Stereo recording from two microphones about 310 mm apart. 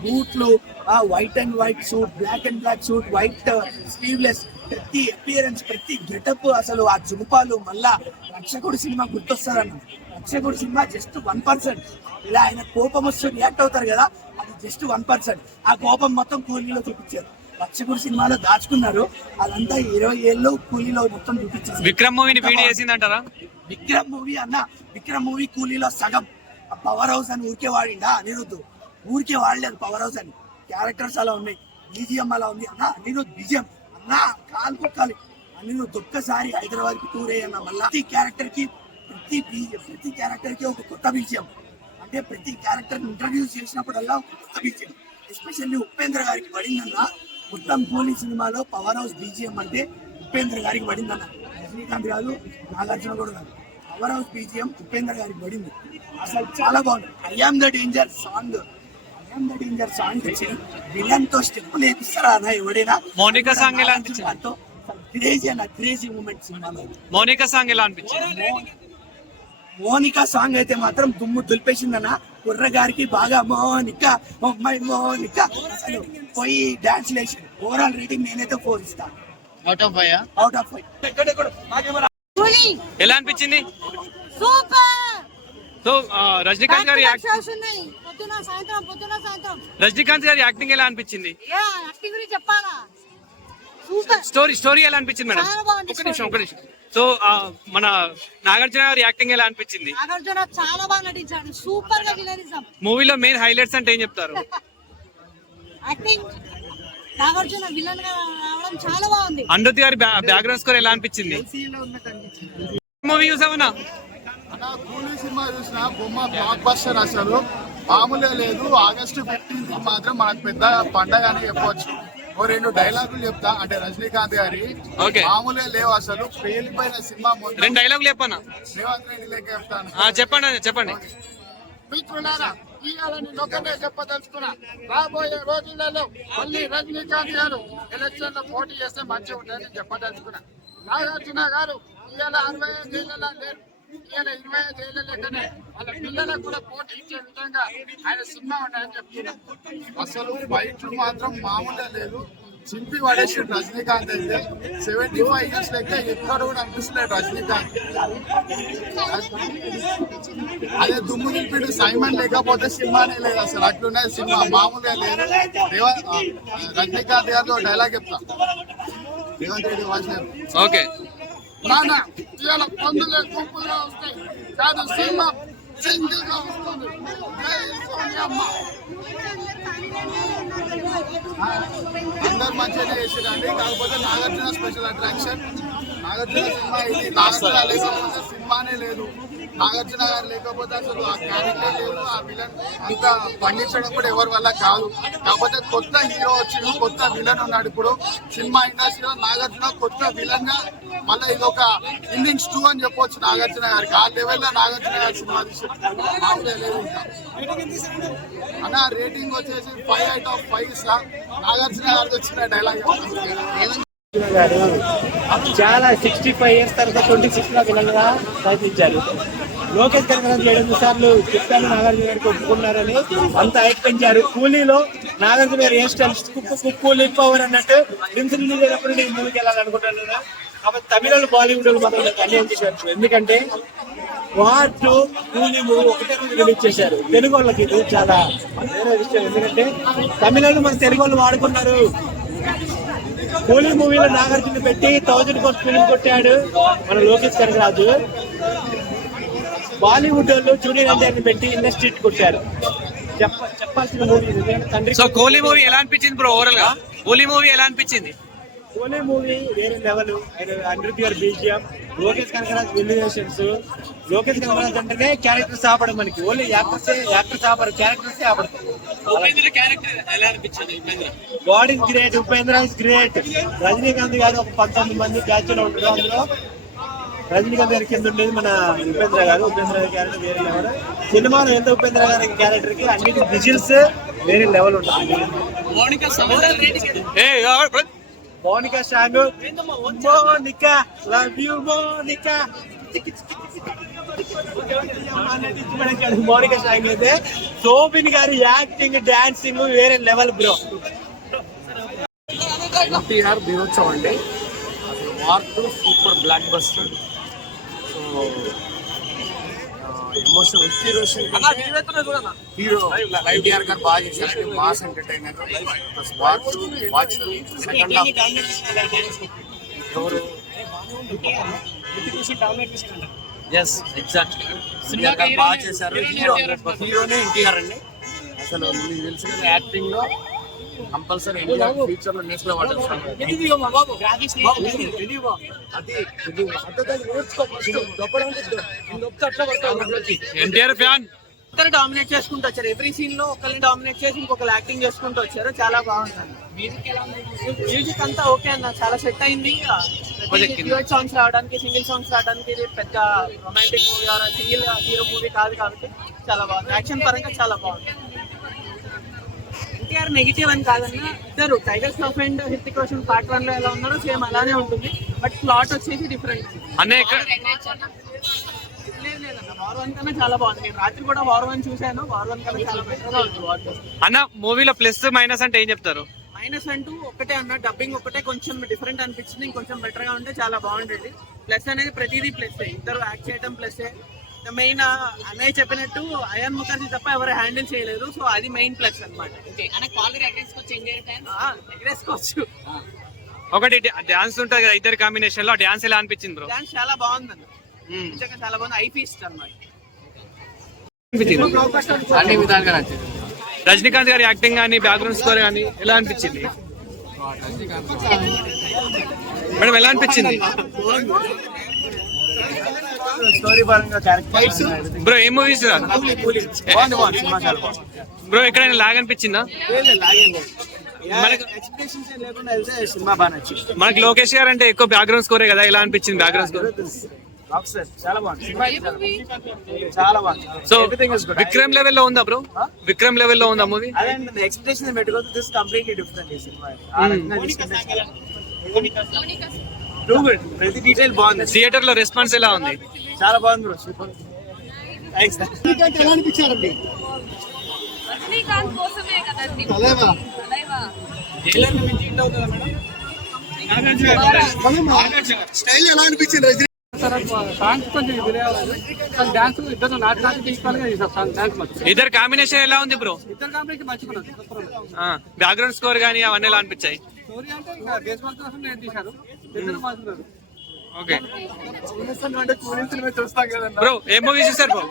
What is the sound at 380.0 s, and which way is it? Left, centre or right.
Speech, centre.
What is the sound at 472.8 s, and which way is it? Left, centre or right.
Speech, centre.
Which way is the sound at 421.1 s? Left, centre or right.
Centre.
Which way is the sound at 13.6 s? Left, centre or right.
Centre.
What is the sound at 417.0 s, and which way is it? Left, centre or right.
A man's voice, centre.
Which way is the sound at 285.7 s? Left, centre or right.
Right.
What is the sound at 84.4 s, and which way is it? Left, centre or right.
Speech, centre.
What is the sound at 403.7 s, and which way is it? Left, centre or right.
A man's voice, centre.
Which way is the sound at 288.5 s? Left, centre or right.
Centre.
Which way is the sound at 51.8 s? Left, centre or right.
Centre.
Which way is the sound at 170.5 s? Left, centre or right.
Centre.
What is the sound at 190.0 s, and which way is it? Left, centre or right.
A man's voice, centre.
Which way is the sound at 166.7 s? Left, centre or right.
Centre.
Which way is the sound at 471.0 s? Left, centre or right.
Centre.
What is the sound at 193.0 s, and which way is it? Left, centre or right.
A man's voice, centre.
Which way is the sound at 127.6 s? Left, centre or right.
Centre.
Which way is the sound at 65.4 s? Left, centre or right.
Centre.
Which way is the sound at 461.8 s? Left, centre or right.
Centre.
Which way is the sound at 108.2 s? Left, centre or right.
Centre.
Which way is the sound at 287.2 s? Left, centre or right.
Centre.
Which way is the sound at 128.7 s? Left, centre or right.
Centre.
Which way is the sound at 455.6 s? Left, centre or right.
Left.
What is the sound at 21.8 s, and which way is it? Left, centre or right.
A man's voice, centre.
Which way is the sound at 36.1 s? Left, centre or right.
Centre.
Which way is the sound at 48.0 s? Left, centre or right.
Centre.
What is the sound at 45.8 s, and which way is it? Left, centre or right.
Speech, centre.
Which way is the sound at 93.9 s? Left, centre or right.
Centre.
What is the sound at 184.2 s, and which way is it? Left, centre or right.
A man's voice, centre.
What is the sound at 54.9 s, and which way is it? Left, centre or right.
Speech, centre.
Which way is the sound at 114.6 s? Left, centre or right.
Centre.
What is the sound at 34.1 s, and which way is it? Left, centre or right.
Speech, centre.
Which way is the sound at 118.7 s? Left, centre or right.
Centre.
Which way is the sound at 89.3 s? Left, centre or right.
Centre.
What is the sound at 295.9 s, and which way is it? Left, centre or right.
A man's voice, centre.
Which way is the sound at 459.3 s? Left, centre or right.
Centre.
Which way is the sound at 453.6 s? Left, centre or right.
Right.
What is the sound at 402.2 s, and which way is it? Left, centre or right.
Speech, centre.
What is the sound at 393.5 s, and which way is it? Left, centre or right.
Speech, centre.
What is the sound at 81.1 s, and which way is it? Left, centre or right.
A woman's voice, centre.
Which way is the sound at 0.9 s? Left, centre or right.
Centre.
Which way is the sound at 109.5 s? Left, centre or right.
Centre.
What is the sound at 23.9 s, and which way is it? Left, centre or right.
Speech, centre.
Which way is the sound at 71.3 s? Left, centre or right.
Centre.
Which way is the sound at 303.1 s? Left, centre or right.
Centre.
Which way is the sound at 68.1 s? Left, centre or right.
Right.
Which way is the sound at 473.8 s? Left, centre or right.
Centre.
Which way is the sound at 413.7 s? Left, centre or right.
Centre.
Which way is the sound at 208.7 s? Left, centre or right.
Centre.